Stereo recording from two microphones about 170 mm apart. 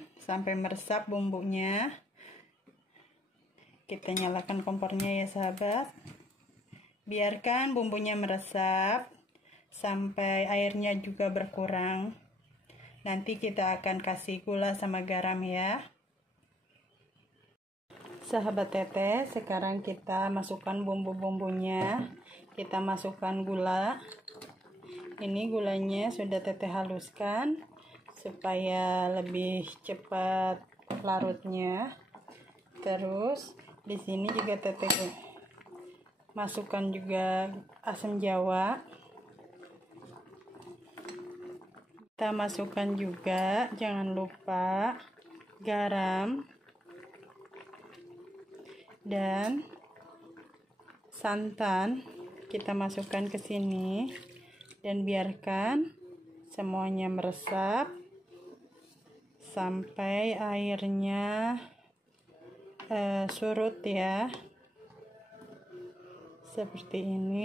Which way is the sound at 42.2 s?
Centre (ahead or behind).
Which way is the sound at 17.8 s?
Centre (ahead or behind).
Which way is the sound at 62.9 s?
Centre (ahead or behind).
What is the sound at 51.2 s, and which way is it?
Speech, 5° right (ahead or behind).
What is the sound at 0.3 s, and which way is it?
Speech, 45° left (ahead or behind).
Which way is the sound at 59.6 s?
Centre (ahead or behind).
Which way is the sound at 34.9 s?
10° right (ahead or behind).